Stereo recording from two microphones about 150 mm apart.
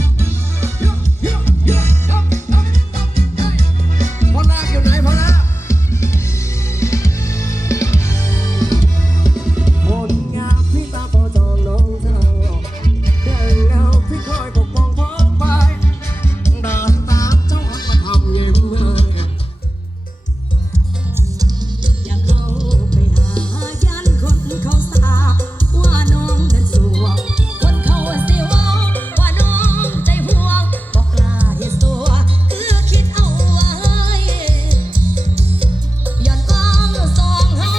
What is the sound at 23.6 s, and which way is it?
Music, 25° right (ahead or behind).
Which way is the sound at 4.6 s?
20° left (ahead or behind).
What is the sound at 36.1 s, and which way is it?
Music, 5° right (ahead or behind).